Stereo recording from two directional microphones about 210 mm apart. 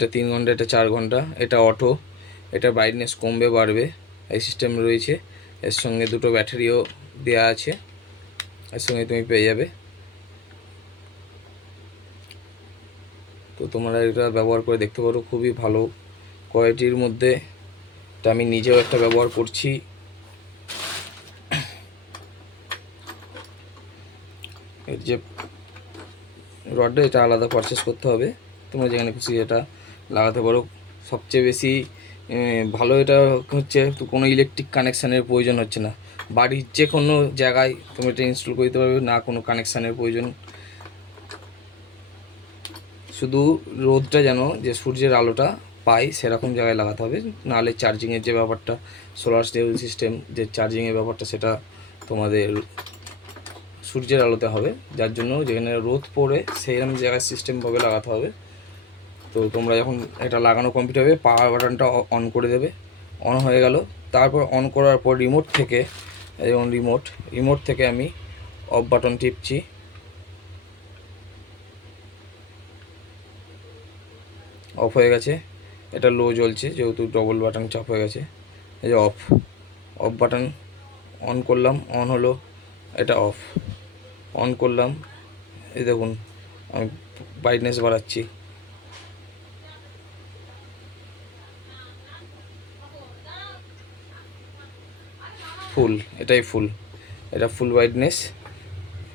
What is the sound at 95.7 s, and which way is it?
Speech, 55° left (ahead or behind).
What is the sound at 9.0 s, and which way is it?
Speech, 55° left (ahead or behind).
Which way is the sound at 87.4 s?
55° left (ahead or behind).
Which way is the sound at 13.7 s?
50° left (ahead or behind).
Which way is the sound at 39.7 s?
50° left (ahead or behind).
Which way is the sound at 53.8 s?
50° left (ahead or behind).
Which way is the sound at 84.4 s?
55° left (ahead or behind).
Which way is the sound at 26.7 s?
55° left (ahead or behind).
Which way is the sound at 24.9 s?
55° left (ahead or behind).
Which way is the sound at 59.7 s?
55° left (ahead or behind).